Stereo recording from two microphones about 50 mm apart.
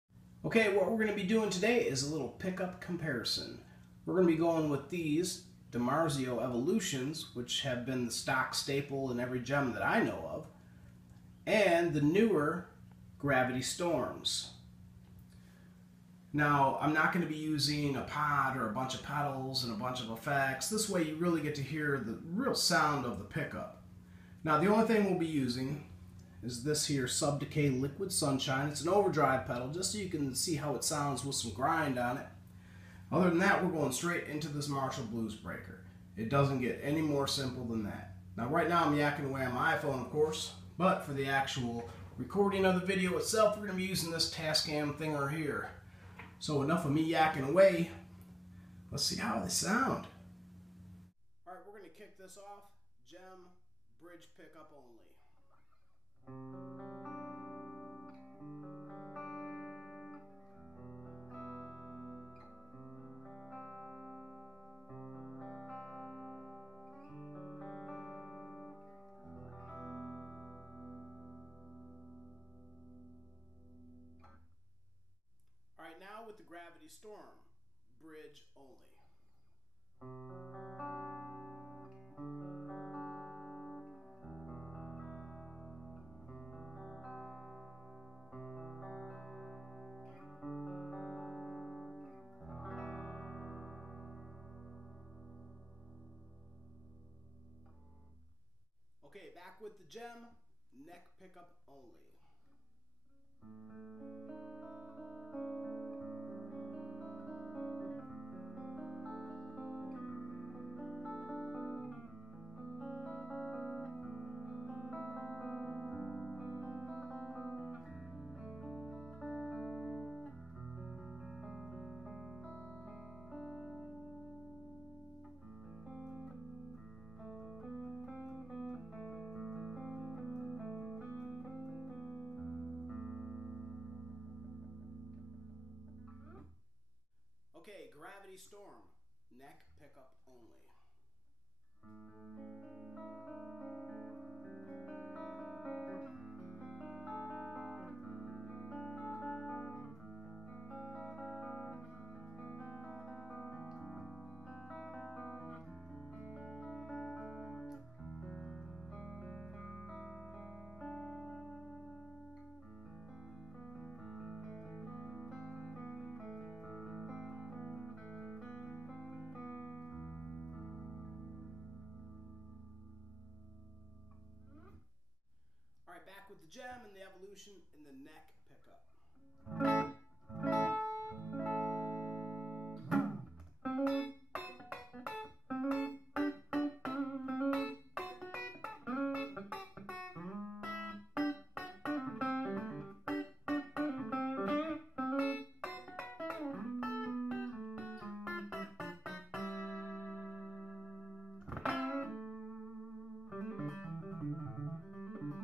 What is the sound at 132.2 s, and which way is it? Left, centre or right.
Music, centre.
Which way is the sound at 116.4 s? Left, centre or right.
Centre.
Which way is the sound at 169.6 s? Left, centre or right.
Left.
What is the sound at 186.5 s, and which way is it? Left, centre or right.
Music, centre.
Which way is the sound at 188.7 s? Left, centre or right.
Centre.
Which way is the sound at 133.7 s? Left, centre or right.
Centre.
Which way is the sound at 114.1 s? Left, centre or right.
Centre.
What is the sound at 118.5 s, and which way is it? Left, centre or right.
Music, centre.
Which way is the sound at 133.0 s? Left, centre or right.
Centre.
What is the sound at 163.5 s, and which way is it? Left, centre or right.
Music, centre.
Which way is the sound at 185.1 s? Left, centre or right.
Centre.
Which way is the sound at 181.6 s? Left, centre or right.
Centre.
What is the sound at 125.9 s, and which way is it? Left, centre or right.
Music, centre.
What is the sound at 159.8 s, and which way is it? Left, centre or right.
Music, centre.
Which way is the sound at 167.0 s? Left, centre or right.
Centre.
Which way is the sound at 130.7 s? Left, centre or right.
Centre.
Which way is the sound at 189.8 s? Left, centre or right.
Centre.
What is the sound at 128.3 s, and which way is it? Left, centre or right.
Music, centre.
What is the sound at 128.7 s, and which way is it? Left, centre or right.
Music, centre.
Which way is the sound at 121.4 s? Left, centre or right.
Centre.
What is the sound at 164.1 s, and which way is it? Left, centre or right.
Music, centre.